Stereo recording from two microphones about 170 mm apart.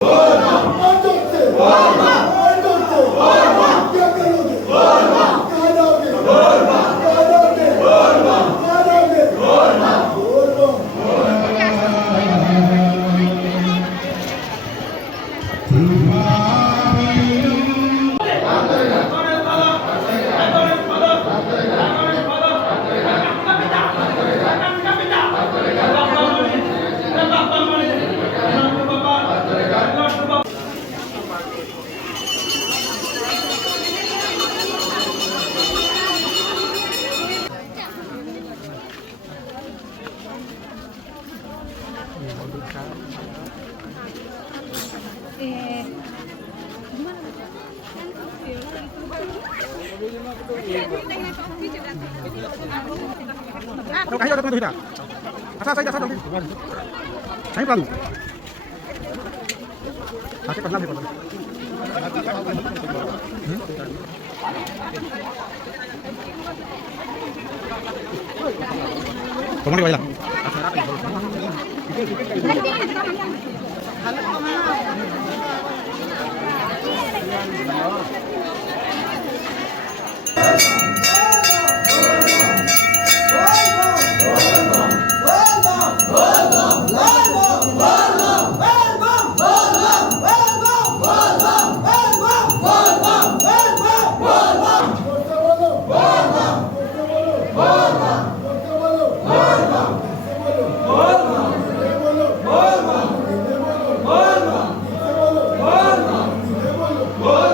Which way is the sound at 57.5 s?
10° right (ahead or behind).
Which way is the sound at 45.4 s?
45° left (ahead or behind).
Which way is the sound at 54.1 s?
10° right (ahead or behind).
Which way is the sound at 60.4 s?
10° right (ahead or behind).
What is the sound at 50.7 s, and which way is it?
Speech, 65° left (ahead or behind).